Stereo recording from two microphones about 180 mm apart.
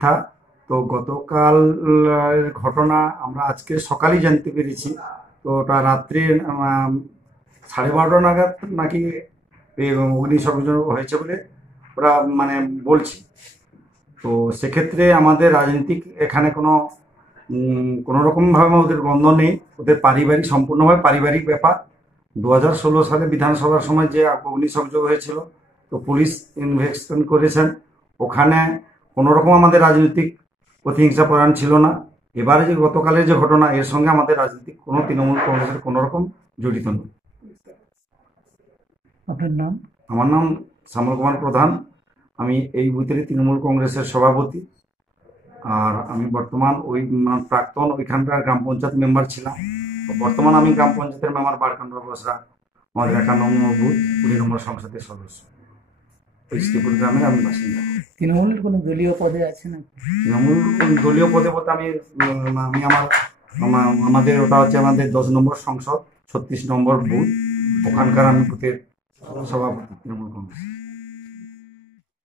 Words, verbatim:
মিথ্যা। তো গতকাল ঘটনা আমরা আজকে সকালেই জানতে পেরেছি। তো ওটা রাত্রে সাড়ে বারোটা নাগাদ নাকি অগ্নিসংযোগ হয়েছে বলে ওরা মানে বলছি। তো সেক্ষেত্রে আমাদের রাজনীতিক এখানে কোনো কোনো রকমভাবে ওদের গন্ধ নেই, ওদের পারিবারিক সম্পূর্ণভাবে পারিবারিক ব্যাপার। দু হাজার ষোলো সালে বিধানসভার সময় যে অগ্নিসংযোগ হয়েছিল, তো পুলিশ ইনভেস্টিগেশন করেছেন, ওখানে কোনো রকম আমাদের রাজনৈতিক প্রতিহিংসা পরায়ণ ছিল না। এবারে যে গতকালের যে ঘটনা, এর সঙ্গে আমাদের রাজনীতিক কোনো তৃণমূল কংগ্রেসের কোনো রকম জড়িত নয়। আপনার নাম? আমার নাম শ্যামল কুমার প্রধান, আমি এই বুথের তৃণমূল কংগ্রেসের সভাপতি। আর আমি বর্তমান ওই প্রাক্তন ওইখানকার গ্রাম পঞ্চায়েত মেম্বার ছিলাম। বর্তমান আমি গ্রাম পঞ্চায়েতের মেম্বার বারকান্ডা বসরা, আমাদের একান্ন নম্বর বুথ, কুড়ি নম্বর সংসদের সদস্য। ওই শ্রীপুর গ্রামের আমি বাসিন্দা। তৃণমূলের কোনো দলীয় পদে আছে না? তৃণমূল দলীয় পদে বলতে আমি আমি আমার আমাদের ওটা হচ্ছে আমাদের দশ নম্বর সংসদ, ছত্রিশ নম্বর বুথ, ওখানকার আমি বুথের সভাপতি তৃণমূল কংগ্রেস।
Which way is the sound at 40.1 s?
10° right (ahead or behind).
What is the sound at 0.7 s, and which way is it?
Mantra, 10° right (ahead or behind).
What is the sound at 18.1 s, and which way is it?
Speech, 5° right (ahead or behind).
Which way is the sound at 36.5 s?
10° right (ahead or behind).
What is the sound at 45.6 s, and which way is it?
Speech, 10° right (ahead or behind).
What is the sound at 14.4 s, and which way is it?
Mantra, 10° right (ahead or behind).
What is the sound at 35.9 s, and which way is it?
Speech, 15° right (ahead or behind).